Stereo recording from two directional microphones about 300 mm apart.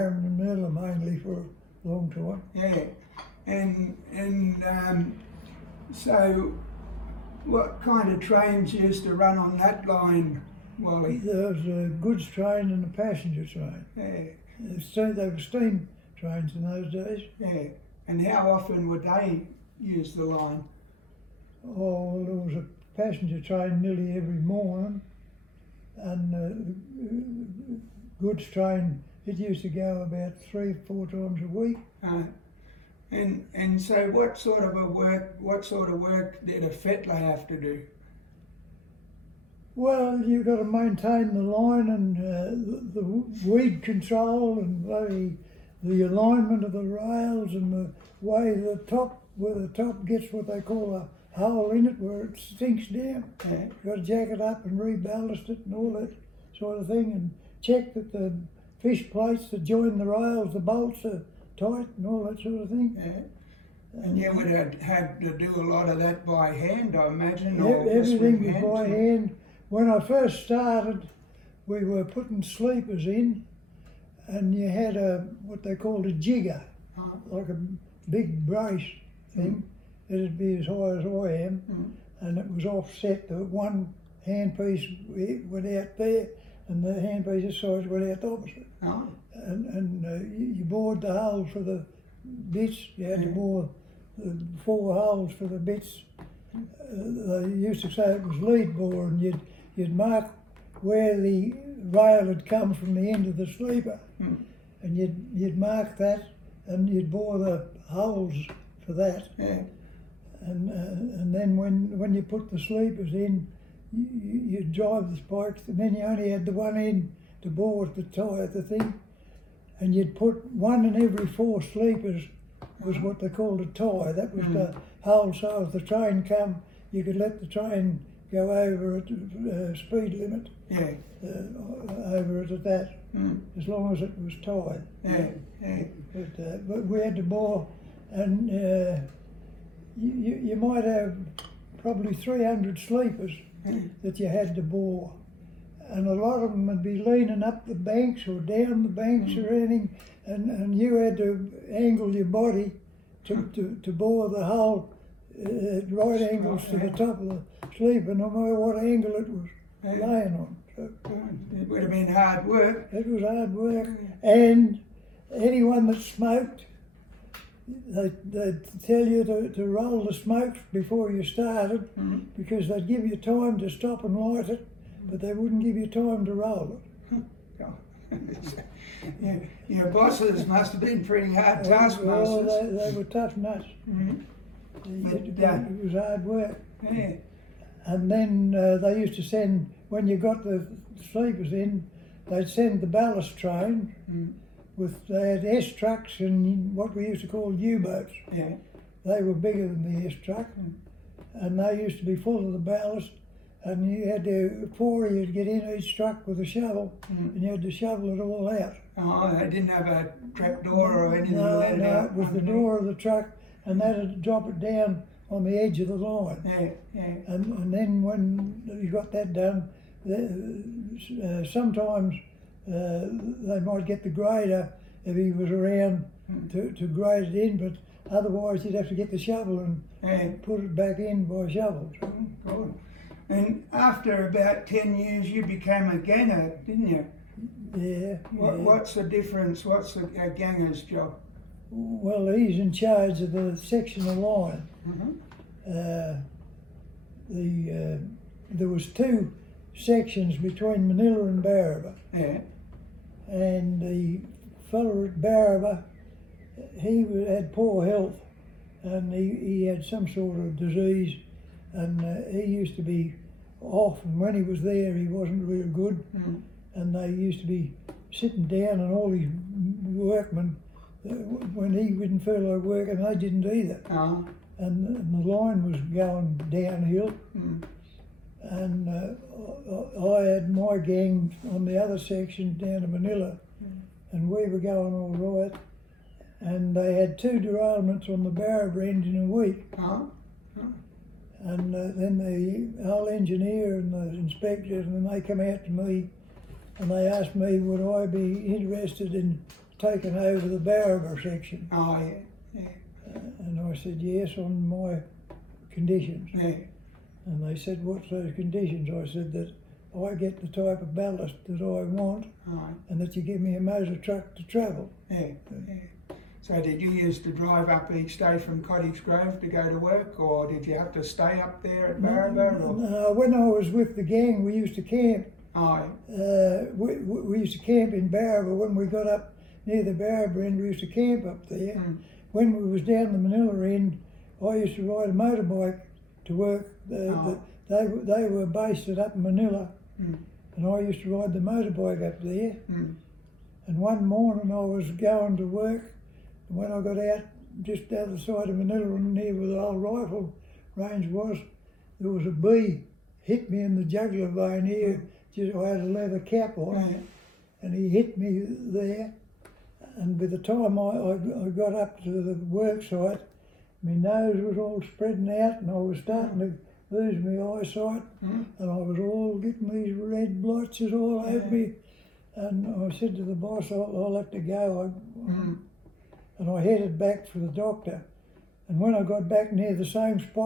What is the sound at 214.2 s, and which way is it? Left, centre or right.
Speech, centre.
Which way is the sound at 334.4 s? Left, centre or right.
Centre.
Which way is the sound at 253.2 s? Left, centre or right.
Centre.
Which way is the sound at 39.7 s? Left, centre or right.
Centre.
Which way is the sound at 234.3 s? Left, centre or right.
Left.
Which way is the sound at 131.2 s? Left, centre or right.
Centre.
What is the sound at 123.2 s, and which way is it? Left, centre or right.
Speech, centre.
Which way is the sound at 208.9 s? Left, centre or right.
Left.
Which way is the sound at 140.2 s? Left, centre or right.
Centre.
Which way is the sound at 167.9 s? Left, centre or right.
Centre.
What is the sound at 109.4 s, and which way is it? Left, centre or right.
Speech, centre.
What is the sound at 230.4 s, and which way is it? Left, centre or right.
Speech, centre.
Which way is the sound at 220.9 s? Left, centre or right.
Centre.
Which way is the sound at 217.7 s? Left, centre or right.
Centre.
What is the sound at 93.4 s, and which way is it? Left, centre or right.
Speech, centre.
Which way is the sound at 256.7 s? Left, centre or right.
Centre.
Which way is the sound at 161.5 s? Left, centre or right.
Left.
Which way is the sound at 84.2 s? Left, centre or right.
Centre.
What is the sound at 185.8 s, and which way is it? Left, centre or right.
Speech, centre.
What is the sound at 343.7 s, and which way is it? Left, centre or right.
Speech, centre.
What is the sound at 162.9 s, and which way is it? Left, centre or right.
Speech, centre.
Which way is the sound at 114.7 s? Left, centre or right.
Centre.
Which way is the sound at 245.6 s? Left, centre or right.
Centre.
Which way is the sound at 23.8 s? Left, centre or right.
Centre.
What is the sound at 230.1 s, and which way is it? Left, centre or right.
Speech, left.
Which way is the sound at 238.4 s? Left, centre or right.
Left.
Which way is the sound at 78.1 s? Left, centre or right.
Centre.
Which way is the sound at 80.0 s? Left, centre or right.
Centre.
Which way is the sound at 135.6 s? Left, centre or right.
Left.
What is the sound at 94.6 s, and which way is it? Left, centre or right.
Speech, centre.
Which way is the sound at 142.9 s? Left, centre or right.
Centre.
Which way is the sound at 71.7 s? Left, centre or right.
Centre.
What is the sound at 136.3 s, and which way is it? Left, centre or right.
Speech, centre.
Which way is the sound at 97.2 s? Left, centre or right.
Centre.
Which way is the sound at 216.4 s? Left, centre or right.
Left.